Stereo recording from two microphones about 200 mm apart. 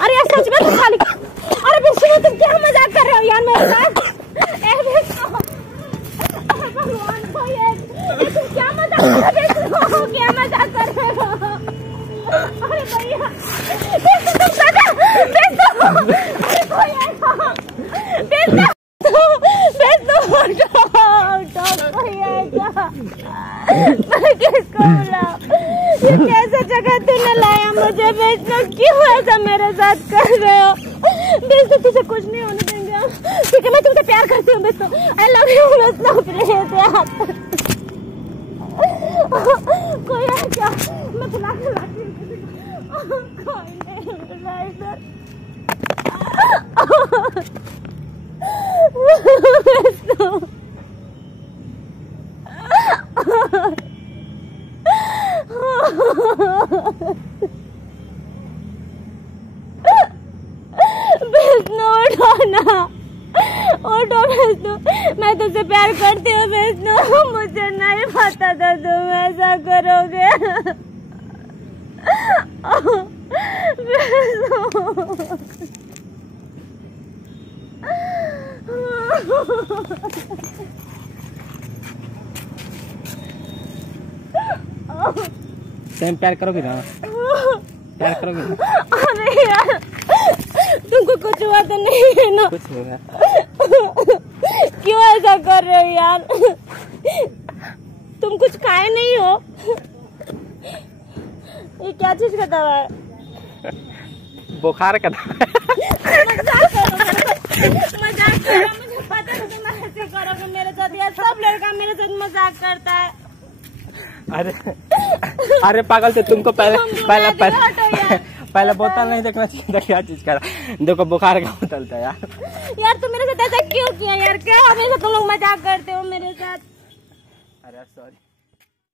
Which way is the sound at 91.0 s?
15° right (ahead or behind).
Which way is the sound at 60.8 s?
25° left (ahead or behind).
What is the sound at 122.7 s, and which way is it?
Speech, 10° right (ahead or behind).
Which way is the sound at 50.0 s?
25° left (ahead or behind).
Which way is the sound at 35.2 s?
45° left (ahead or behind).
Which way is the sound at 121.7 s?
15° left (ahead or behind).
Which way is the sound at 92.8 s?
40° right (ahead or behind).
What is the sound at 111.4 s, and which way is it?
Speech, 40° right (ahead or behind).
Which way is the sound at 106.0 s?
Centre (ahead or behind).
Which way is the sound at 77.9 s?
Centre (ahead or behind).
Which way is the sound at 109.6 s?
20° right (ahead or behind).